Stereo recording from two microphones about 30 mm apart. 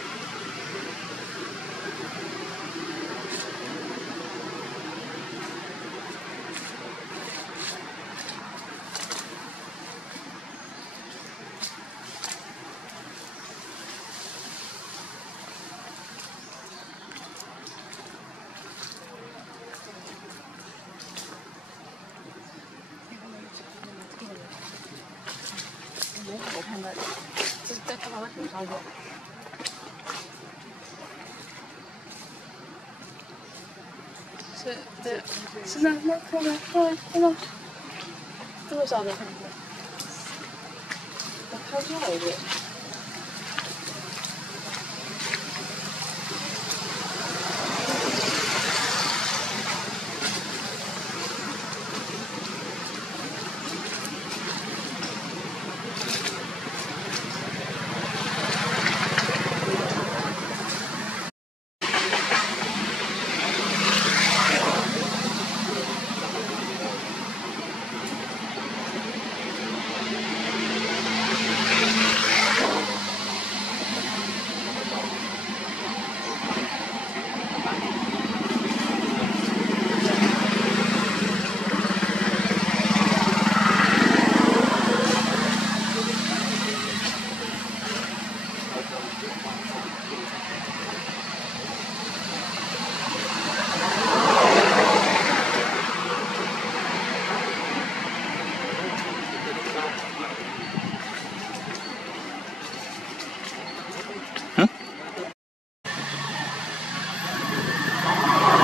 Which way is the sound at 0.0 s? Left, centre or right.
Centre.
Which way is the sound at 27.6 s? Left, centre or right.
Right.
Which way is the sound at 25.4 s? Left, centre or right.
Right.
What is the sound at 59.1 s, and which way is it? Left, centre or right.
Vehicle, centre.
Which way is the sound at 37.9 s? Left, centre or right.
Centre.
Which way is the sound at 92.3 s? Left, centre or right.
Right.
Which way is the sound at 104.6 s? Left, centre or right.
Centre.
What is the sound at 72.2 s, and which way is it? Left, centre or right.
Vehicle, left.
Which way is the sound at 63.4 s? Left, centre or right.
Left.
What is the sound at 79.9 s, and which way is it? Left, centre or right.
Vehicle, centre.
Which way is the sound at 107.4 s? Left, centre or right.
Right.